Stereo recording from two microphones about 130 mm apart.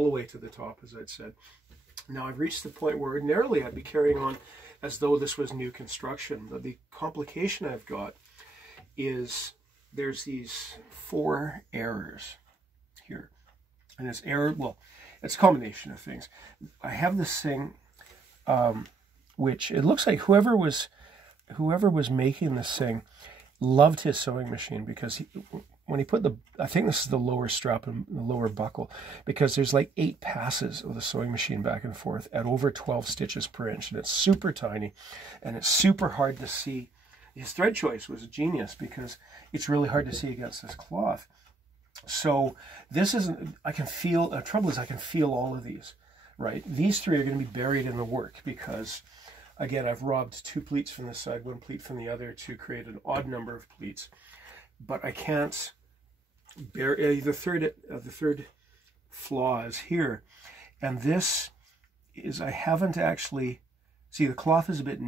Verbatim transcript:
the way to the top, as I'd said. Now I've reached the point where ordinarily I'd be carrying on as though this was new construction. But the complication I've got is there's these four errors here. And it's error, well, it's a combination of things. I have this thing, um, which it looks like whoever was, whoever was making this thing loved his sewing machine, because he, when he put the, I think this is the lower strap and the lower buckle, because there's like eight passes of the sewing machine back and forth at over twelve stitches per inch, and it's super tiny, and it's super hard to see. His thread choice was genius, because it's really hard to see against this cloth. So this isn't, I can feel, the trouble is I can feel all of these, right? These three are going to be buried in the work, because again, I've robbed two pleats from this side, one pleat from the other to create an odd number of pleats. But I can't bear, uh, the third, uh, the third flaw is here. And this is, I haven't actually, see the cloth is a bit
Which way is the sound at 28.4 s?
35° right (ahead or behind).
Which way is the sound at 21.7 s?
35° right (ahead or behind).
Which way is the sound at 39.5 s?
30° right (ahead or behind).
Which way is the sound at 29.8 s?
45° right (ahead or behind).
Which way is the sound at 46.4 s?
45° right (ahead or behind).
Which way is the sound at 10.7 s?
10° right (ahead or behind).